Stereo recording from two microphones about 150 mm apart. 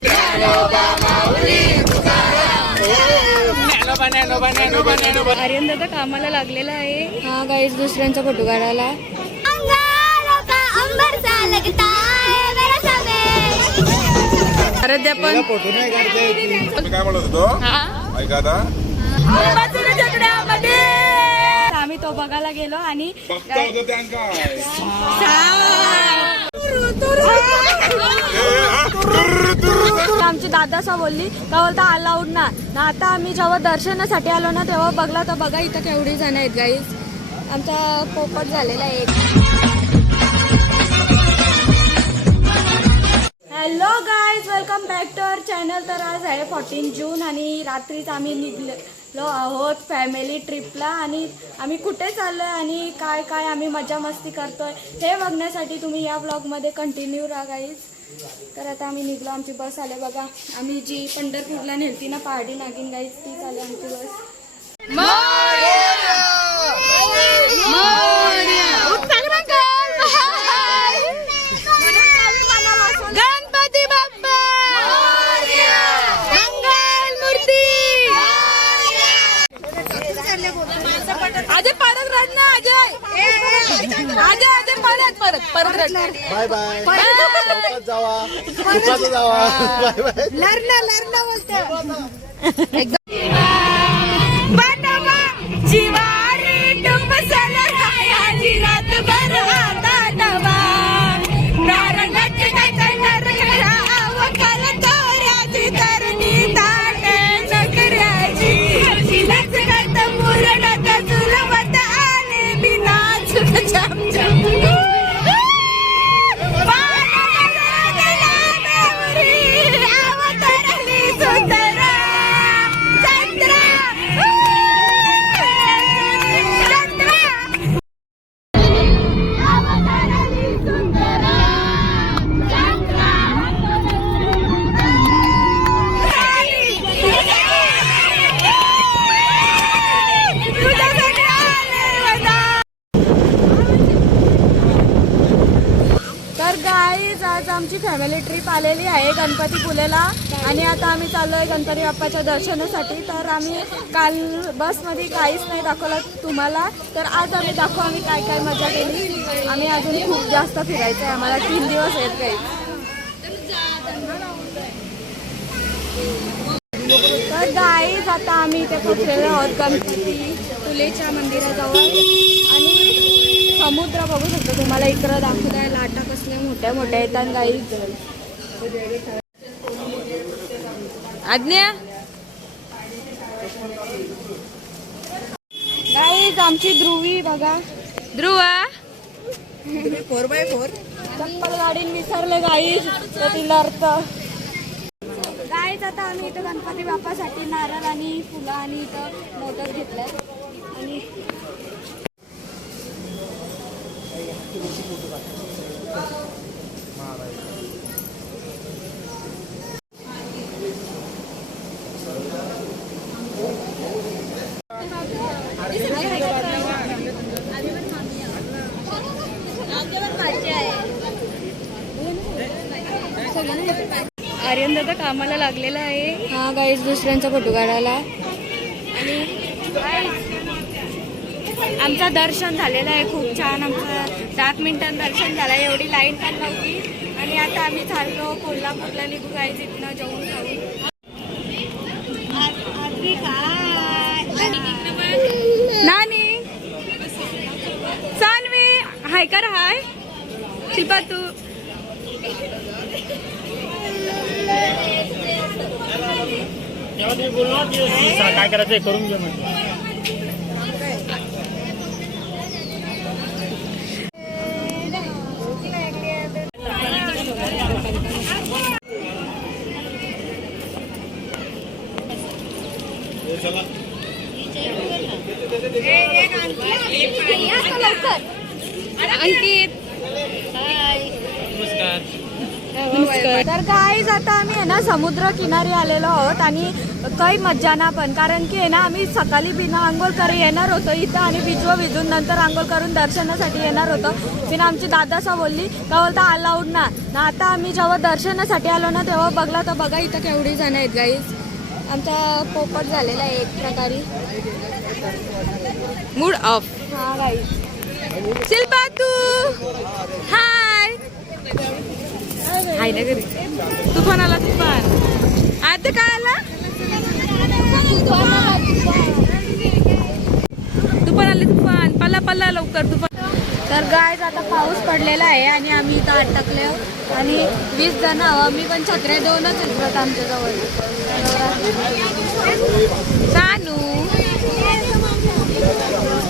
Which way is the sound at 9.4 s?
5° left (ahead or behind).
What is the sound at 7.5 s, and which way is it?
Speech, 30° right (ahead or behind).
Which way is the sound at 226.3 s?
35° right (ahead or behind).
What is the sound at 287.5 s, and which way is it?
Speech, 40° right (ahead or behind).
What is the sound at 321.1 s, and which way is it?
Vehicle, 5° right (ahead or behind).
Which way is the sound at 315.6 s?
10° right (ahead or behind).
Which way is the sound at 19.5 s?
5° right (ahead or behind).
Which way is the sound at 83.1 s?
90° left.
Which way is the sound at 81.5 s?
25° right (ahead or behind).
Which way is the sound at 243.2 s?
40° right (ahead or behind).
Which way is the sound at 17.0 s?
20° right (ahead or behind).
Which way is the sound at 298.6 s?
30° right (ahead or behind).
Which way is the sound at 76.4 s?
10° right (ahead or behind).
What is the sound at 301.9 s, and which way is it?
Speech, 40° left (ahead or behind).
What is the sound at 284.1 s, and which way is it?
Speech, 20° right (ahead or behind).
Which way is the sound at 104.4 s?
35° right (ahead or behind).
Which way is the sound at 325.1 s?
90° right.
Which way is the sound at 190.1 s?
65° left (ahead or behind).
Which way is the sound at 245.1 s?
70° right (ahead or behind).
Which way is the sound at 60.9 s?
65° right (ahead or behind).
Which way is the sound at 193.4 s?
40° right (ahead or behind).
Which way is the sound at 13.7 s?
Centre (ahead or behind).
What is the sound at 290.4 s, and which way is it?
Speech, 40° right (ahead or behind).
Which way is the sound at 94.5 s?
10° right (ahead or behind).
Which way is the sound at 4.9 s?
35° right (ahead or behind).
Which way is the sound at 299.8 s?
60° left (ahead or behind).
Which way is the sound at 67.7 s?
Centre (ahead or behind).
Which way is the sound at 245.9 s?
15° right (ahead or behind).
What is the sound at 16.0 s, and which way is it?
Speech, 75° right (ahead or behind).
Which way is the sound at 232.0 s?
20° right (ahead or behind).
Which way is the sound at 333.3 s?
Centre (ahead or behind).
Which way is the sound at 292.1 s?
15° right (ahead or behind).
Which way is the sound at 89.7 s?
15° right (ahead or behind).